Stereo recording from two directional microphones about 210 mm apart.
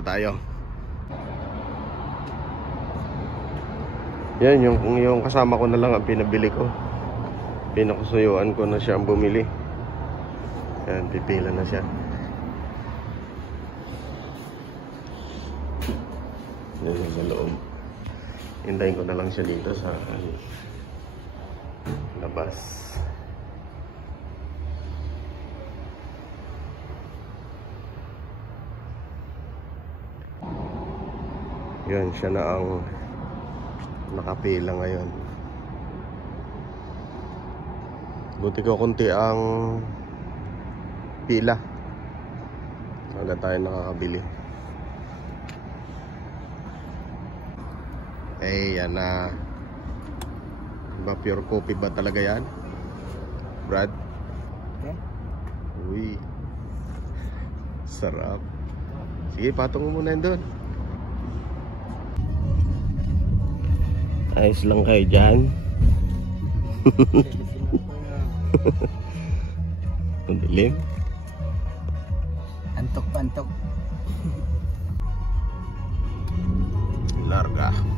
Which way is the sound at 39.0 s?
15° right (ahead or behind).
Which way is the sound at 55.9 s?
15° right (ahead or behind).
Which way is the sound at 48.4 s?
15° right (ahead or behind).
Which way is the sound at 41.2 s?
15° right (ahead or behind).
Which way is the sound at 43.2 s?
20° right (ahead or behind).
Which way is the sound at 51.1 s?
15° right (ahead or behind).